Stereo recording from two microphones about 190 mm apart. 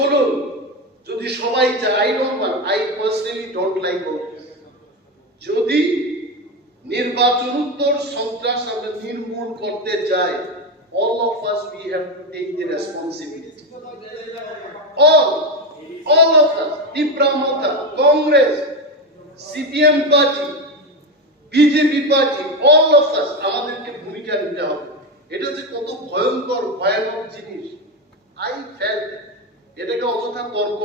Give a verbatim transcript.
বলুন যদি সবাই চায়, I don't want, I personally don't like, যদি নির্বাচনোত্তর সন্ত্রাস আমরা নির্মূল করতে যাই, all of us we have to take the responsibility, all all of us, Dipramata, Congress, C P M party, B J P party, all of us আমাদেরকে ভূমিকা নিতে হবে। এটা যে কত ভয়ঙ্কর ভয়ানক জিনিস, I felt এটাকে অযথা তর্ক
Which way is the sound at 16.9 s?
60° right (ahead or behind).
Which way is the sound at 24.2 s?
60° right (ahead or behind).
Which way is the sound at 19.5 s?
60° right (ahead or behind).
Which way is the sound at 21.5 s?
60° right (ahead or behind).